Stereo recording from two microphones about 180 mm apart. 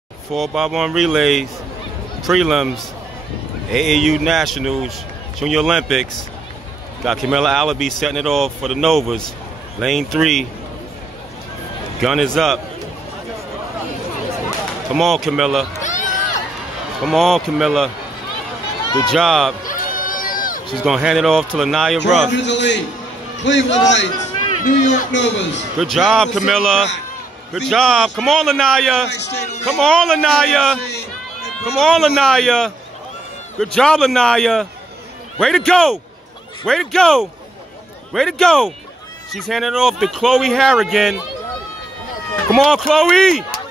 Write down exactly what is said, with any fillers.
four by one relays, prelims, A A U Nationals, Junior Olympics. Got Camilla Alabi setting it off for the Novas. Lane three. Gun is up. Come on, Camilla. Come on, Camilla. Good job. She's going to hand it off to Lanaya Ruff. Chargers Elite, Cleveland Heights, New York Novas. Good job, Camilla. Good job. Come on, Lanaya. Come on, Lanaya. Come on, Lanaya. Good job, Lanaya. Way to go. Way to go. Way to go. She's handing it off to Chloe Harrigan. Come on, Chloe.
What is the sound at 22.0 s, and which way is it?
A man's voice, centre (ahead or behind).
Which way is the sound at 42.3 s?
Centre (ahead or behind).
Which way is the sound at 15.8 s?
45° left (ahead or behind).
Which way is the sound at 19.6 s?
50° left (ahead or behind).